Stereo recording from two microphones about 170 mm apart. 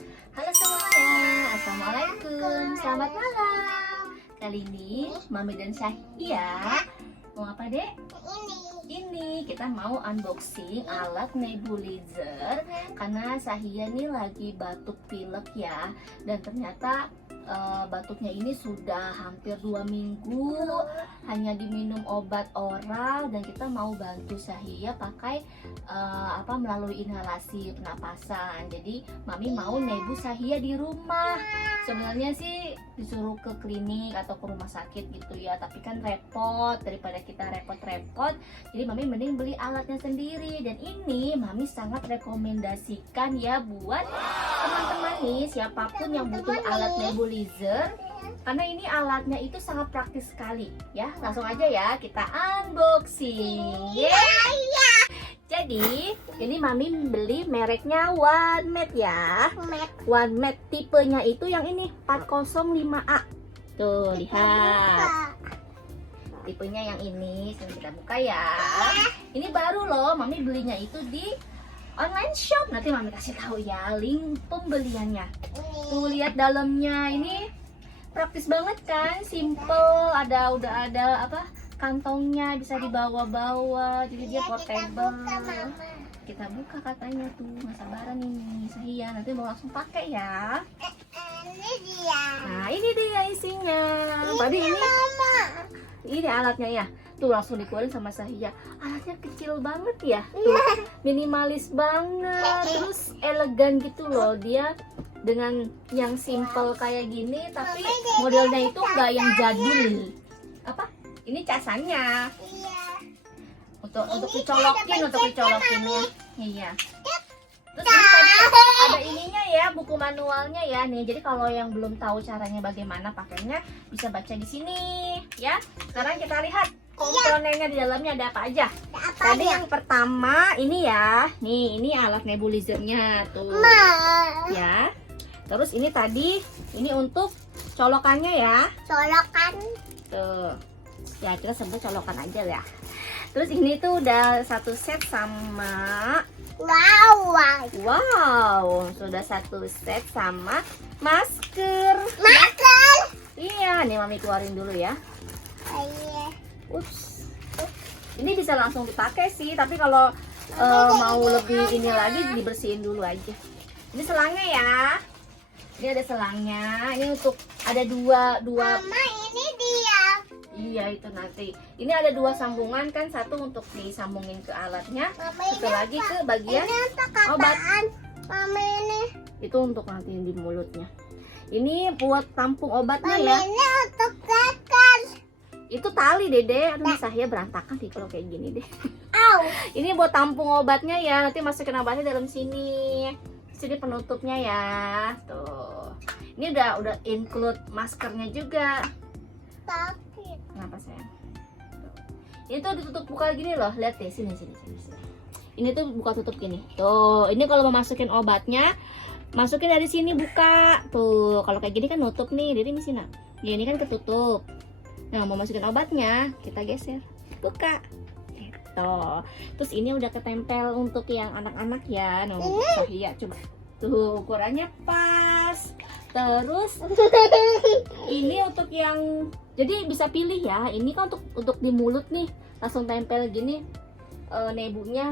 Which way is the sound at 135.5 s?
25° left (ahead or behind).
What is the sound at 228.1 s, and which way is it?
Speech, 35° left (ahead or behind).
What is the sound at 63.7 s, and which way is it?
Speech, 30° left (ahead or behind).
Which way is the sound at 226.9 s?
10° left (ahead or behind).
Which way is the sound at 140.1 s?
40° left (ahead or behind).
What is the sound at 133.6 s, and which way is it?
Babbling, 20° right (ahead or behind).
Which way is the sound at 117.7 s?
5° right (ahead or behind).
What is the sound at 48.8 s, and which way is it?
A child's voice, 10° left (ahead or behind).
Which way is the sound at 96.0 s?
10° left (ahead or behind).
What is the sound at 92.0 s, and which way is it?
A child's voice, centre (ahead or behind).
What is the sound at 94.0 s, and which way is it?
Children playing, 15° left (ahead or behind).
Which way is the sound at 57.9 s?
15° left (ahead or behind).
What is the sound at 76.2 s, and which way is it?
Speech, centre (ahead or behind).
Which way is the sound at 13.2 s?
15° left (ahead or behind).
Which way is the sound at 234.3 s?
20° left (ahead or behind).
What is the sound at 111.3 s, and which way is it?
A child's voice, 5° left (ahead or behind).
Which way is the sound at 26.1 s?
Centre (ahead or behind).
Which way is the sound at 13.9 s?
Centre (ahead or behind).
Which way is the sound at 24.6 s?
15° left (ahead or behind).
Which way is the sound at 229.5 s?
20° left (ahead or behind).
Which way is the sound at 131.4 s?
30° left (ahead or behind).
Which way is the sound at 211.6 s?
40° left (ahead or behind).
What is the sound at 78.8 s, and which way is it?
Speech, 5° left (ahead or behind).